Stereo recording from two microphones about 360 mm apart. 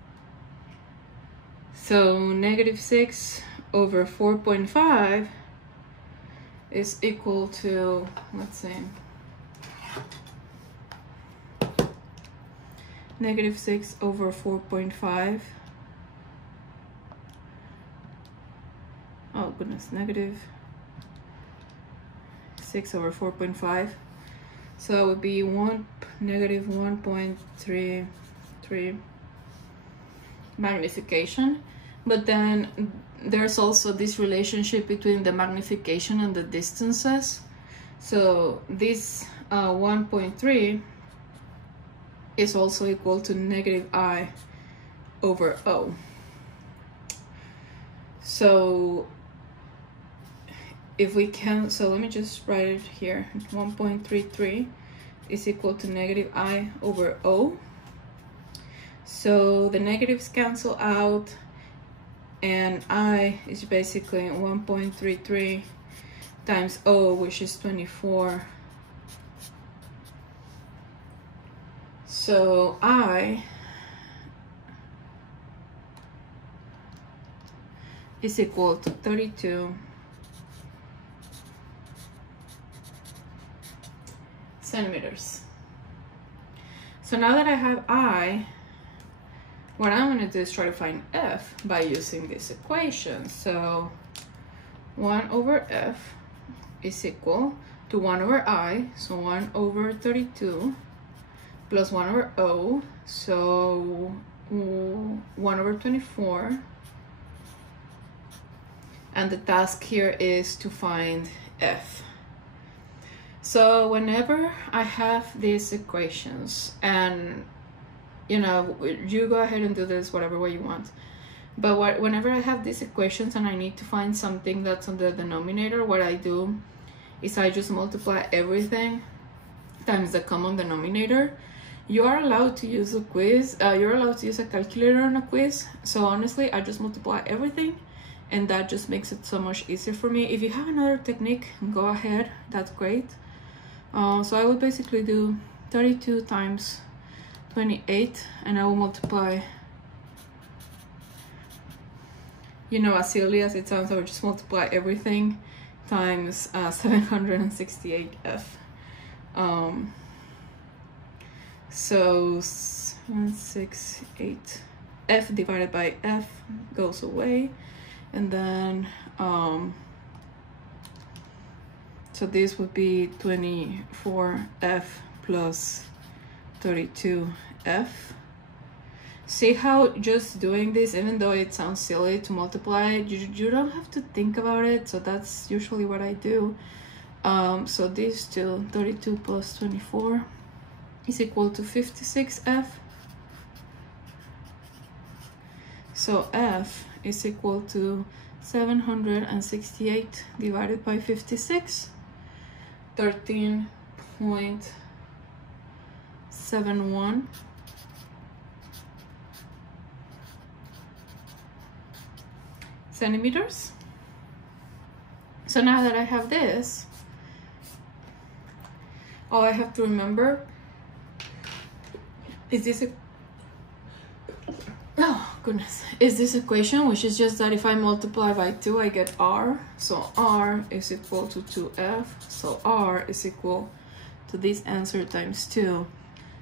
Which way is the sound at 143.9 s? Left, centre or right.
Right.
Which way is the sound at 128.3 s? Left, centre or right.
Right.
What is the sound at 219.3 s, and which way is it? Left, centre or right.
A woman's voice, right.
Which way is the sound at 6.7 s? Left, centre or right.
Right.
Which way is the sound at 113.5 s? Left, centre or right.
Centre.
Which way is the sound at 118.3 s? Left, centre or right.
Centre.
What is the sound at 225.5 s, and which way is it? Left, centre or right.
A woman's voice, centre.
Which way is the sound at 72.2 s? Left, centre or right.
Right.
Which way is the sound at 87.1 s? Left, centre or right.
Right.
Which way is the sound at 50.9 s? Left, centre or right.
Right.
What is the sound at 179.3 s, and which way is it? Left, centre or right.
Speech, right.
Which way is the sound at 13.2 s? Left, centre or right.
Right.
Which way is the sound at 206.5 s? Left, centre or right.
Right.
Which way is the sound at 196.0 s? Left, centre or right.
Right.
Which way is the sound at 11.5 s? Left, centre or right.
Centre.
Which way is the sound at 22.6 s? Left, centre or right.
Right.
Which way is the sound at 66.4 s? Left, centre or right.
Right.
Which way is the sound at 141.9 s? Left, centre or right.
Right.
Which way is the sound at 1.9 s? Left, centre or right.
Right.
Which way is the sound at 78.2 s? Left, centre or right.
Right.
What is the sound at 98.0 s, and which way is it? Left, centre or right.
Speech, right.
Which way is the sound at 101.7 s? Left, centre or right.
Right.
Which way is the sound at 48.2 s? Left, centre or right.
Right.